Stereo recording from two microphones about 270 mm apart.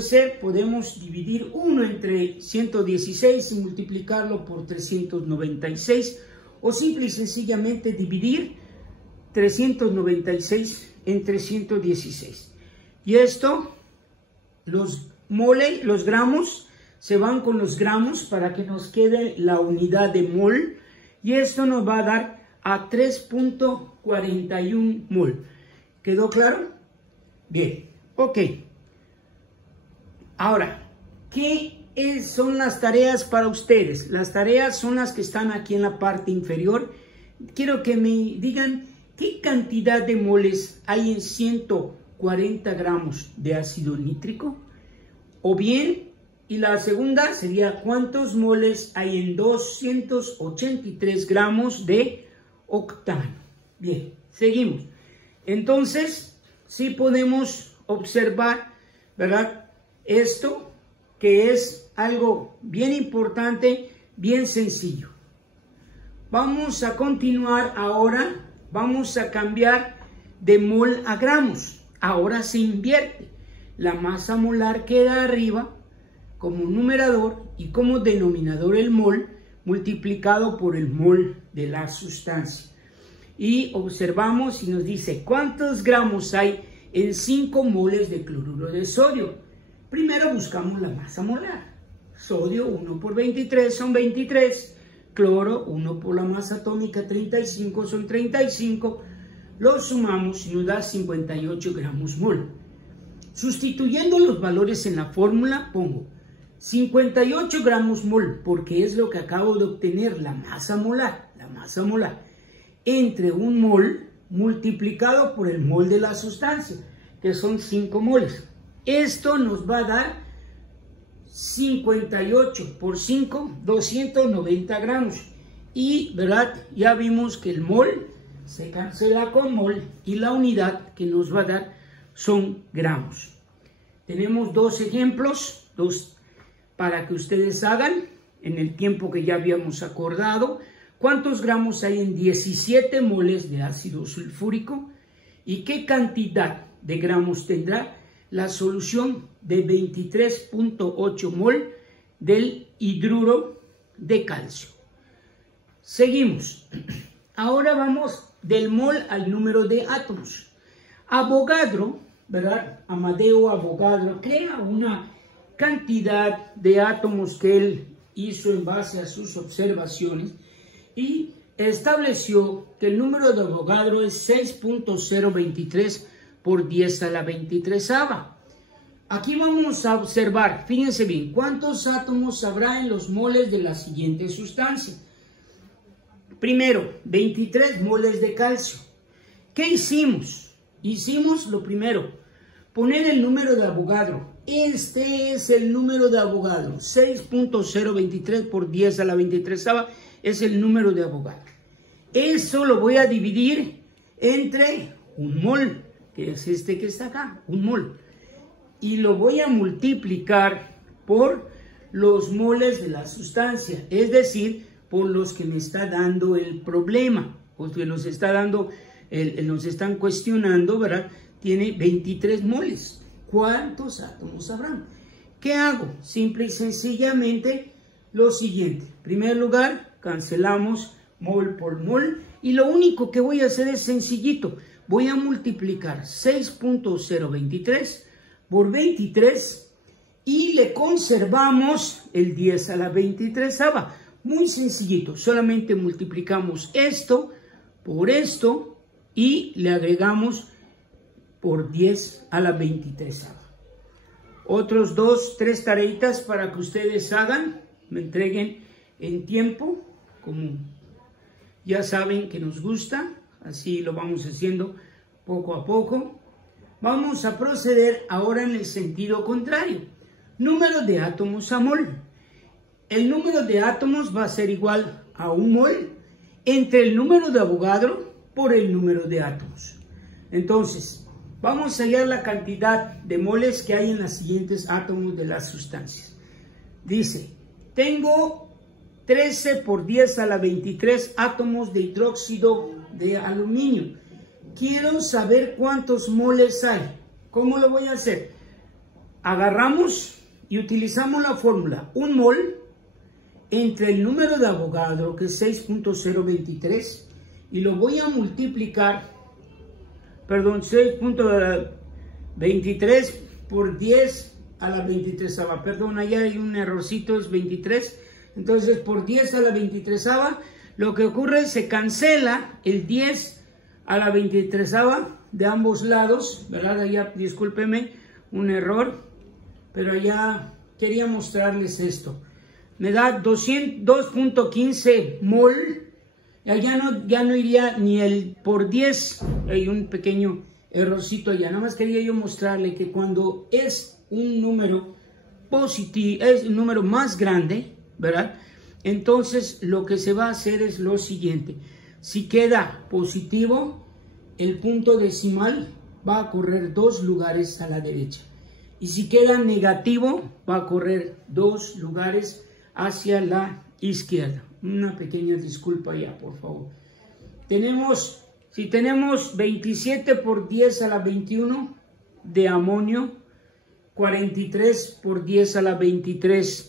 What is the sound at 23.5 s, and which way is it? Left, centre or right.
A man's voice, centre.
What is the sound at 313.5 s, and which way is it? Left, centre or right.
Speech, centre.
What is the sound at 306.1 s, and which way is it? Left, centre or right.
Speech, centre.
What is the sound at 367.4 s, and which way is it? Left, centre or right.
Speech, centre.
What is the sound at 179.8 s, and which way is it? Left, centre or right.
A man's voice, centre.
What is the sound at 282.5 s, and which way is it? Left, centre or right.
A man's voice, centre.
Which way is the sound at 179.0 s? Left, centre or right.
Centre.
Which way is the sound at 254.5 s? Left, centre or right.
Centre.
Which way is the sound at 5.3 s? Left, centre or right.
Centre.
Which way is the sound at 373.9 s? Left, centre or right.
Centre.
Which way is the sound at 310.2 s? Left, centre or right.
Centre.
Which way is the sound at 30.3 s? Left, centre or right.
Centre.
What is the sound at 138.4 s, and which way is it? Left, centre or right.
A man's voice, centre.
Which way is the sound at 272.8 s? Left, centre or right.
Centre.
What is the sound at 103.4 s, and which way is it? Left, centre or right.
A man's voice, centre.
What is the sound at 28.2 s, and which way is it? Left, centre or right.
Speech, centre.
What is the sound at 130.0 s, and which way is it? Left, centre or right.
A man's voice, centre.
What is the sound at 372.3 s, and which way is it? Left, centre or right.
A man's voice, centre.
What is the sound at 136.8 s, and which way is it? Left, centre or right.
Speech, centre.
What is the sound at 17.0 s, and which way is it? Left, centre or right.
Speech, centre.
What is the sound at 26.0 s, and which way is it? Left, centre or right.
A man's voice, centre.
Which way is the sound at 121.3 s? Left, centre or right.
Centre.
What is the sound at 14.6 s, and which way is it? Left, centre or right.
Speech, centre.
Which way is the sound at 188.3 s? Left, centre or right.
Centre.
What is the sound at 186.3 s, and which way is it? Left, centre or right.
A man's voice, centre.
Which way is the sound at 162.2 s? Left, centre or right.
Centre.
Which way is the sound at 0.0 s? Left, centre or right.
Centre.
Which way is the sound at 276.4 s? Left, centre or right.
Centre.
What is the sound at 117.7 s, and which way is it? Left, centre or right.
A man's voice, centre.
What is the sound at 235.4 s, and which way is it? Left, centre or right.
Speech, centre.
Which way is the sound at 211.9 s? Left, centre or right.
Centre.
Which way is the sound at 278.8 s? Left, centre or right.
Centre.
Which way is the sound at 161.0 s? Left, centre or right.
Centre.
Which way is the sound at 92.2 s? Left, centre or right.
Centre.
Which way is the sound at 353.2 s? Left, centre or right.
Centre.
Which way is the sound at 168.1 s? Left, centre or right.
Centre.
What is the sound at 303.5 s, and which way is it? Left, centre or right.
A man's voice, centre.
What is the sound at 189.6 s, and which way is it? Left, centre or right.
A woman's voice, centre.